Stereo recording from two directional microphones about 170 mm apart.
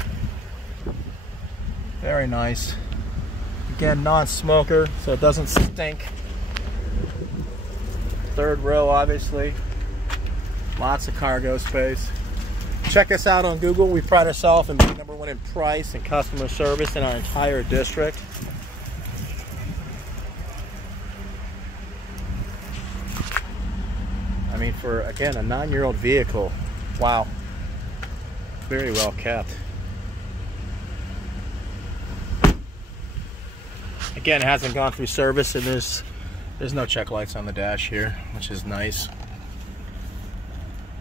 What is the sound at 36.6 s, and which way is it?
Speech, centre (ahead or behind).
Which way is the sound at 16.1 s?
Centre (ahead or behind).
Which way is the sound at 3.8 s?
15° left (ahead or behind).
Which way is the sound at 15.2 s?
20° right (ahead or behind).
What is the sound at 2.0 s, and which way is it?
Speech, 20° left (ahead or behind).